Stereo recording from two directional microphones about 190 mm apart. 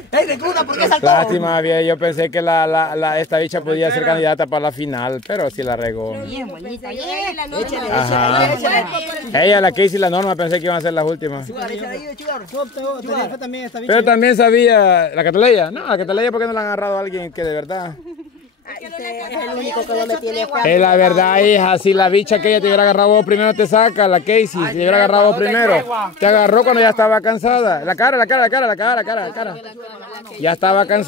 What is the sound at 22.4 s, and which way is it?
Speech, 50° left (ahead or behind).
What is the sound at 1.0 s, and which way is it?
A man's voice, 20° left (ahead or behind).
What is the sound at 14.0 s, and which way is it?
Speech, 55° left (ahead or behind).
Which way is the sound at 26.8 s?
15° left (ahead or behind).